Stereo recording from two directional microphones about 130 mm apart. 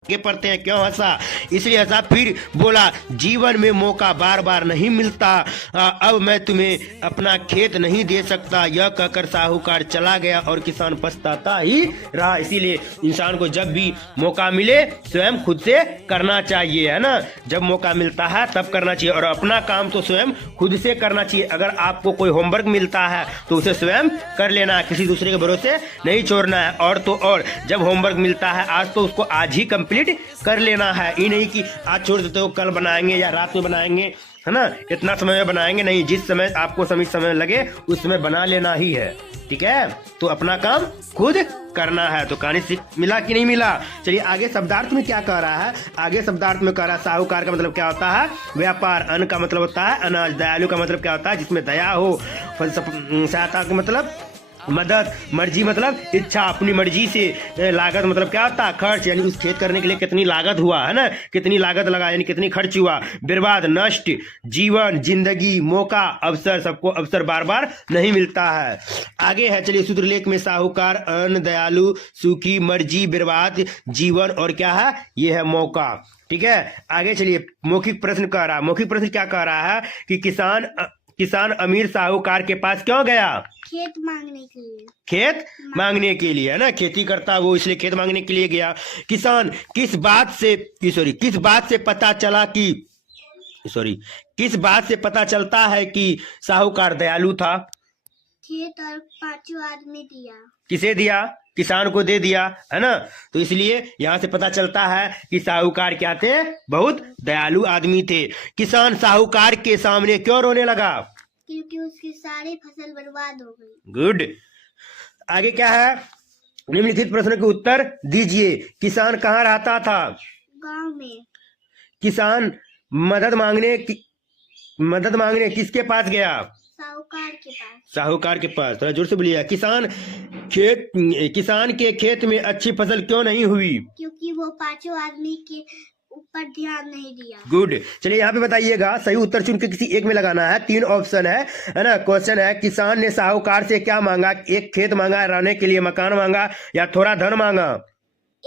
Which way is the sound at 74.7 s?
35° right (ahead or behind).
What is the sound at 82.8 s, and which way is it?
Speech, 10° left (ahead or behind).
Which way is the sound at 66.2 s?
10° right (ahead or behind).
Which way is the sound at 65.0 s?
25° right (ahead or behind).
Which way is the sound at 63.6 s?
10° right (ahead or behind).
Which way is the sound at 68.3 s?
25° right (ahead or behind).